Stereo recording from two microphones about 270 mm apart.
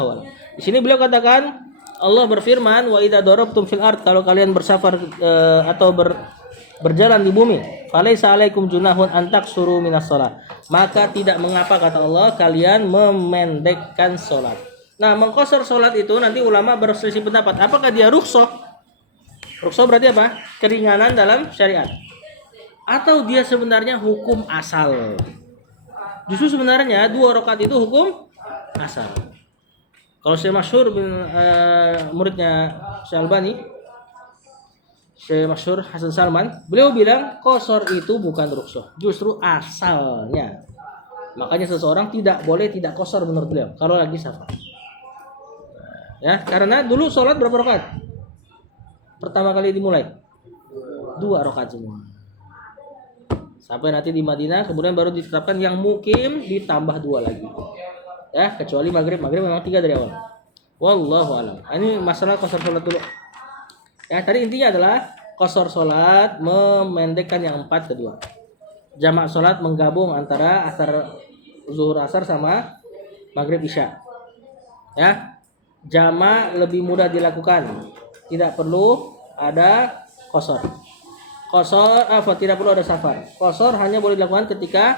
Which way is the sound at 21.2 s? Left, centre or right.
Left.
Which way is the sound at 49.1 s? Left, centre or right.
Left.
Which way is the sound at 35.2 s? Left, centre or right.
Left.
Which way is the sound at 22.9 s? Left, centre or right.
Left.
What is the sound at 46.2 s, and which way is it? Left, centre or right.
Speech, left.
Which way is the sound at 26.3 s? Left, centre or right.
Left.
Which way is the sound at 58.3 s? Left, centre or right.
Left.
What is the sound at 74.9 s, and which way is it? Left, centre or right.
Speech, left.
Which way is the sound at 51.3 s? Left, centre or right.
Left.